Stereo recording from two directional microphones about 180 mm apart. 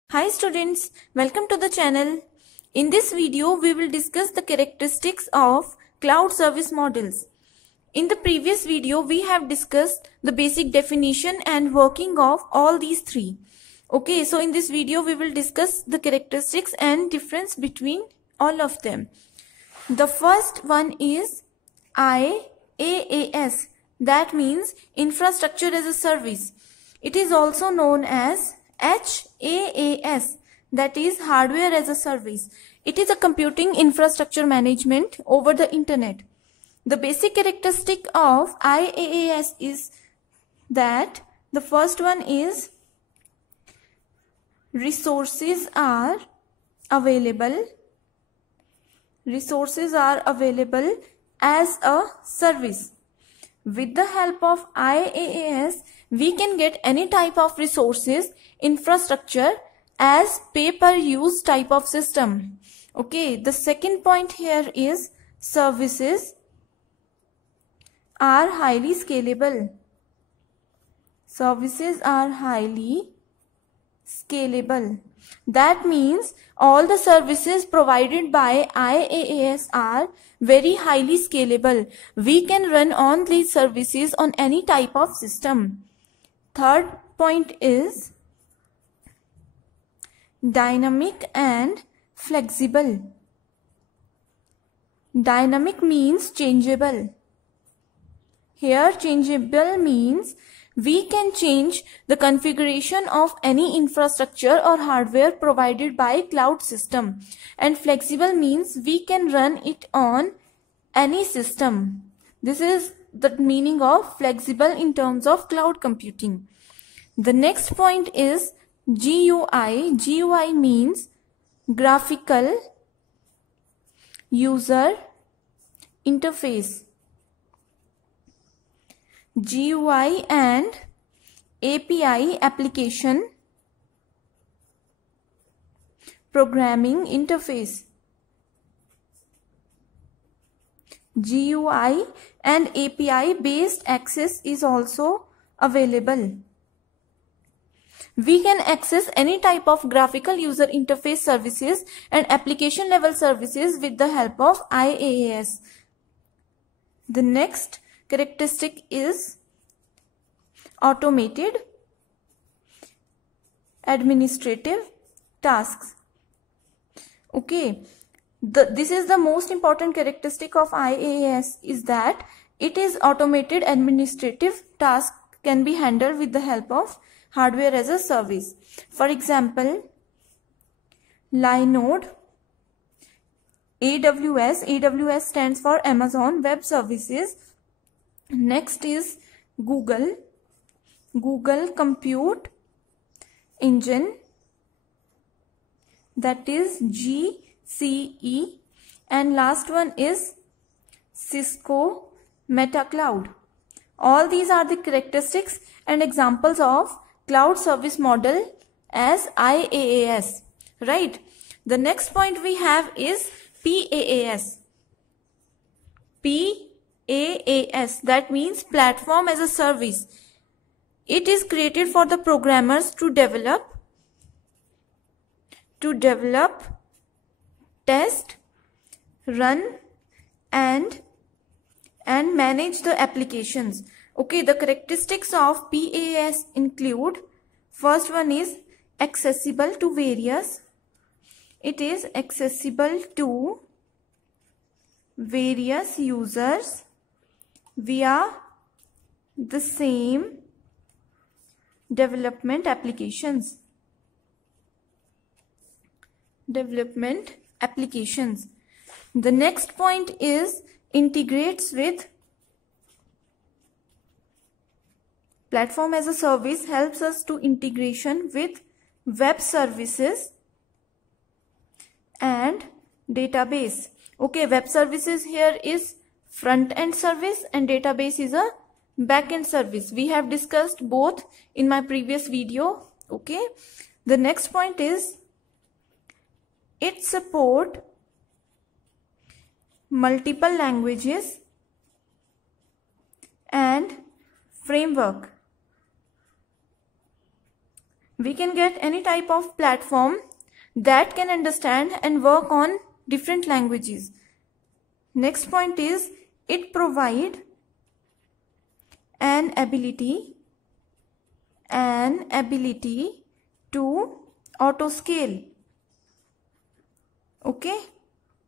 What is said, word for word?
Hi students, welcome to the channel. In this video, we will discuss the characteristics of cloud service models. In the previous video, we have discussed the basic definition and working of all these three. Okay, so in this video, we will discuss the characteristics and difference between all of them. The first one is I A A S. That means Infrastructure as a Service. It is also known as H A A S, that is Hardware as a Service. It is a computing infrastructure management over the internet. The basic characteristic of I A A S is that the first one is resources are available. Resources are available as a service. With the help of I A A S, we can get any type of resources, infrastructure as pay-per-use type of system. Okay, the second point here is services are highly scalable. Services are highly scalable. That means all the services provided by I A A S are very highly scalable. We can run on these services on any type of system. Third point is dynamic and flexible. Dynamic means changeable. Here changeable means we can change the configuration of any infrastructure or hardware provided by cloud system. And flexible means we can run it on any system. This is the meaning of flexible in terms of cloud computing. The next point is G U I. G U I means graphical user interface. G U I and A P I, application programming interface. G U I and A P I based access is also available. We can access any type of graphical user interface services and application level services with the help of I A A S. The next characteristic is automated. administrative tasks. Okay, the, this is the most important characteristic of I A S, is that it is automated administrative tasks can be handled with the help of hardware as a service. For example, Linode, A W S, A W S stands for Amazon Web Services. Next is Google, Google Compute Engine, that is G C E, and last one is Cisco MetaCloud. All these are the characteristics and examples of cloud service model as I A A S, right? The next point we have is P A A S. P A A S, that means platform as a service. It is created for the programmers to develop, to develop, test, run, and and manage the applications. Okay, the characteristics of P A A S include, first one is accessible to various, it is accessible to various users via the same development applications. Development applications. The next point is integrates with platform as a service, helps us to integration with web services and database. Okay, web services here is front end service and database is a back end service. We have discussed both in my previous video. Okay, the next point is it support multiple languages and framework. We can get any type of platform that can understand and work on different languages. Next point is it provide an ability, an ability to auto scale. Okay,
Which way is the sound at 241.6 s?
5° left (ahead or behind).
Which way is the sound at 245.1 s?
5° left (ahead or behind).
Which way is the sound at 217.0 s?
Centre (ahead or behind).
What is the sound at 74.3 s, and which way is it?
A woman's voice, 20° left (ahead or behind).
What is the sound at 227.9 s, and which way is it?
A woman's voice, 5° left (ahead or behind).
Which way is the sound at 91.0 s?
25° left (ahead or behind).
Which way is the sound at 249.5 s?
5° left (ahead or behind).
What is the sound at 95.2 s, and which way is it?
A woman's voice, 25° left (ahead or behind).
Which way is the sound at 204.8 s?
25° left (ahead or behind).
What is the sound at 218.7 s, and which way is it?
A woman's voice, 15° left (ahead or behind).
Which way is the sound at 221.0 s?
15° left (ahead or behind).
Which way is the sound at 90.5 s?
25° left (ahead or behind).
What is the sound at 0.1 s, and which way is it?
A woman's voice, 15° left (ahead or behind).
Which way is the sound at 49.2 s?
25° left (ahead or behind).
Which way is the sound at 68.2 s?
25° left (ahead or behind).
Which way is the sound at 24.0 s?
20° left (ahead or behind).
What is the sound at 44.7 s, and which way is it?
A woman's voice, 30° left (ahead or behind).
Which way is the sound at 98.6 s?
25° left (ahead or behind).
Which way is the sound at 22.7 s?
15° left (ahead or behind).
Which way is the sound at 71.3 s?
25° left (ahead or behind).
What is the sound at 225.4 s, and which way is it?
A woman's voice, 10° left (ahead or behind).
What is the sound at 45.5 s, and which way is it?
A woman's voice, 25° left (ahead or behind).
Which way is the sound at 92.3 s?
25° left (ahead or behind).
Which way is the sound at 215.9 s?
Centre (ahead or behind).